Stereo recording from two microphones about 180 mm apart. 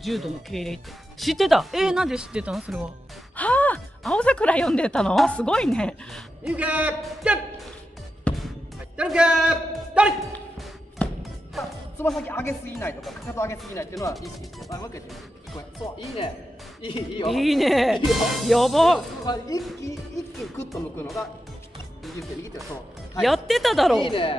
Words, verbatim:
重度の敬礼って知ってた？えー、なんで知ってたのそれは？はあ、青桜読んでたの？すごいね。行けー、誰けー、誰。つま先上げすぎないとか、かかと上げすぎないっていうのは意識して、あ、もう一回言って、聞こえ、そう、いいね。いい、いいよ。いいね。やば。一気、一気にクッと抜くのが、右手、右手、そう。やってただろう。いいね。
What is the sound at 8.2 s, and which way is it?
Music, 5° left (ahead or behind).